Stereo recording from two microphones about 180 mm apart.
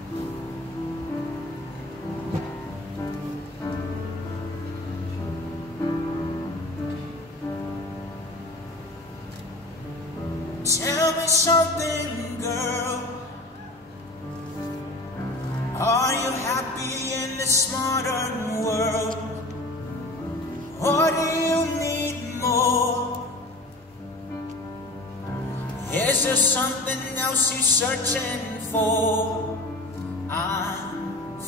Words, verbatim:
Tell me something, girl. Are you happy in this modern world? Or do you need more? Is there something else you're searching for? I'm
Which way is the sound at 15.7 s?
15° left (ahead or behind).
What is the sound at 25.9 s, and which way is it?
Music, 10° left (ahead or behind).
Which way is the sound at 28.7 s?
15° left (ahead or behind).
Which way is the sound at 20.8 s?
15° left (ahead or behind).